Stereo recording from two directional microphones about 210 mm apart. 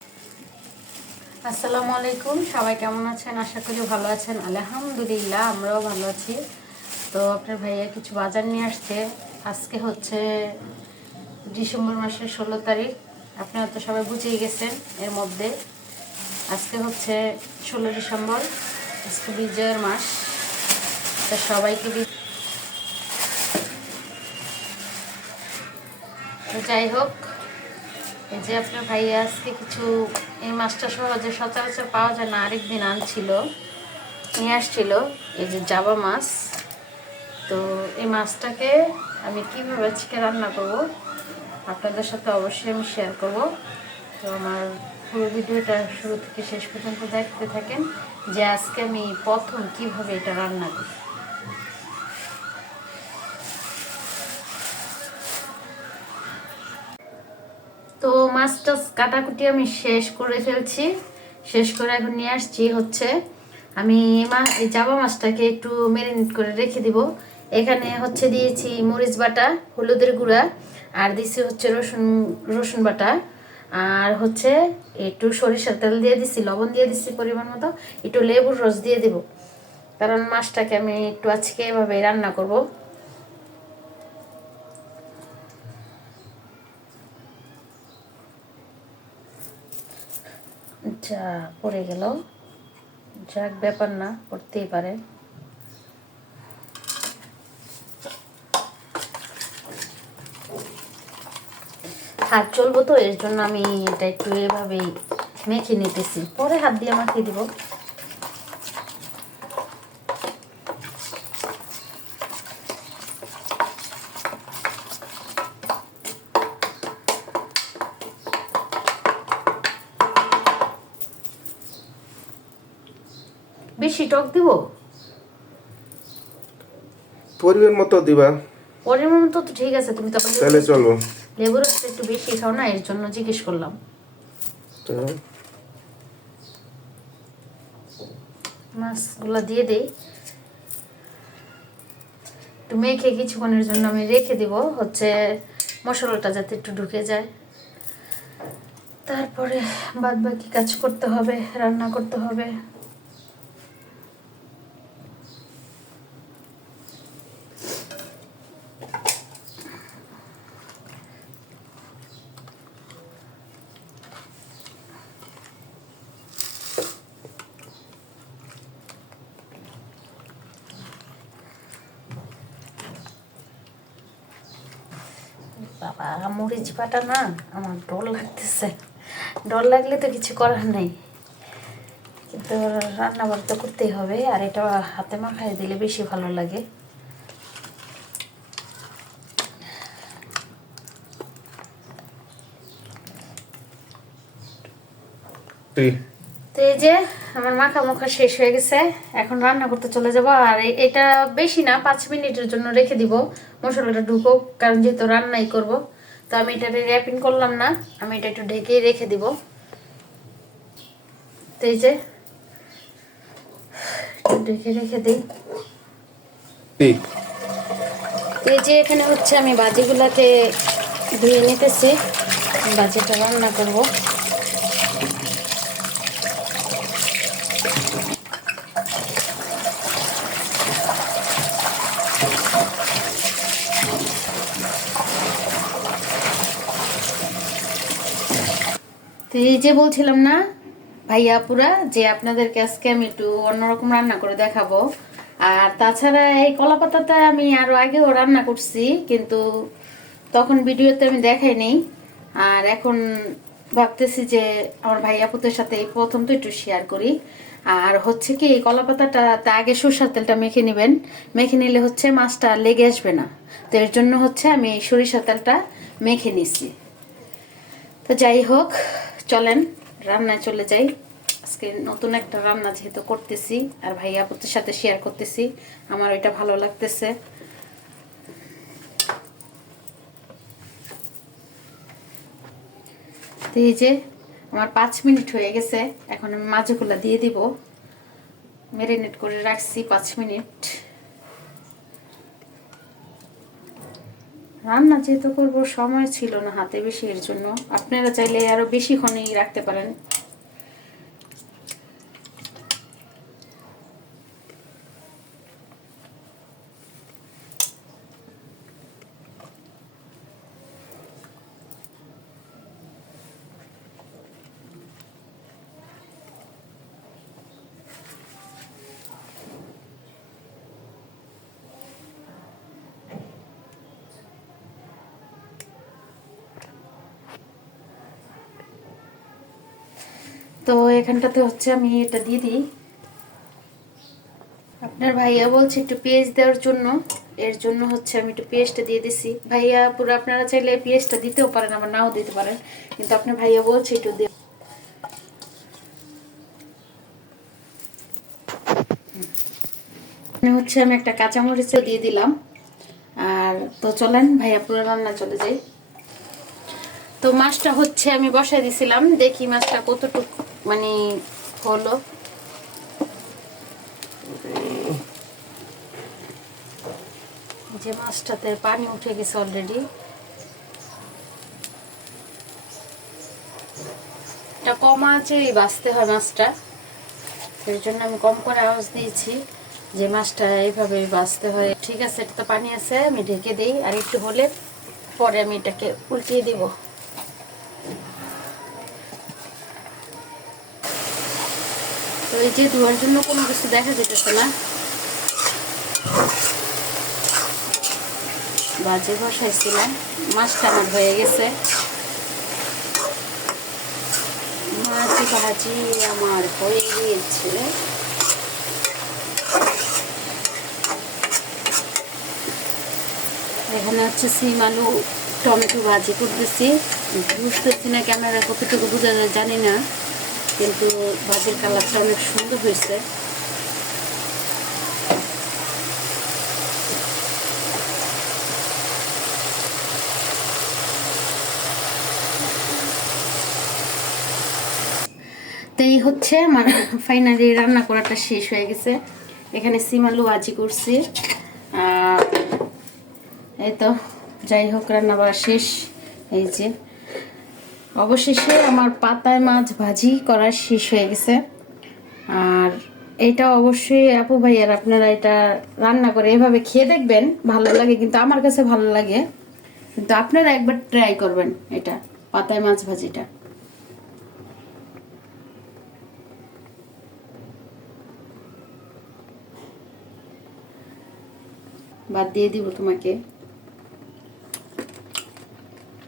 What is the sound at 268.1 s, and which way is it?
A woman's voice, 40° left (ahead or behind).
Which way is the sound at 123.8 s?
5° right (ahead or behind).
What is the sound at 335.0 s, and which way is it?
Speech, 40° left (ahead or behind).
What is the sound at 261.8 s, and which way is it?
A woman's voice, 45° left (ahead or behind).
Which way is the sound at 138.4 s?
5° right (ahead or behind).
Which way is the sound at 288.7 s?
50° left (ahead or behind).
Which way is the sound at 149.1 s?
Centre (ahead or behind).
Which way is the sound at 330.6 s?
45° left (ahead or behind).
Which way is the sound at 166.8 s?
30° right (ahead or behind).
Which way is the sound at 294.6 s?
45° left (ahead or behind).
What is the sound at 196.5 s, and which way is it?
A woman's voice, 5° left (ahead or behind).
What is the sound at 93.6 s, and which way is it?
A woman's voice, 5° right (ahead or behind).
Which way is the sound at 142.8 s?
5° right (ahead or behind).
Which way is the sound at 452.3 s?
45° left (ahead or behind).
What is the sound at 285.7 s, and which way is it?
Speech, 45° left (ahead or behind).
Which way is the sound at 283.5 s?
45° left (ahead or behind).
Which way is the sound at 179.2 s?
Centre (ahead or behind).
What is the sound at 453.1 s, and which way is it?
A woman's voice, 45° left (ahead or behind).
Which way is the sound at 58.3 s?
5° left (ahead or behind).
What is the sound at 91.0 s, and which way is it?
A woman's voice, 5° right (ahead or behind).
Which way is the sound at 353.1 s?
35° left (ahead or behind).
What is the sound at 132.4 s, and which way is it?
A woman's voice, 5° right (ahead or behind).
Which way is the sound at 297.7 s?
45° left (ahead or behind).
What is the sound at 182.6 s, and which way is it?
Speech, centre (ahead or behind).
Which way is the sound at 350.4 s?
35° left (ahead or behind).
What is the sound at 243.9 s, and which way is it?
A woman's voice, 45° left (ahead or behind).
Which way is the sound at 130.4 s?
10° left (ahead or behind).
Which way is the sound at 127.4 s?
15° left (ahead or behind).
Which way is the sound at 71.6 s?
Centre (ahead or behind).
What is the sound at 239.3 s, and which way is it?
A woman's voice, 40° left (ahead or behind).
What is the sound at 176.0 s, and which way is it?
Speech, centre (ahead or behind).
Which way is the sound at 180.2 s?
Centre (ahead or behind).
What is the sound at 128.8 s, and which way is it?
A woman's voice, 5° right (ahead or behind).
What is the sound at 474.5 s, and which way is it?
Keys jangling, 5° right (ahead or behind).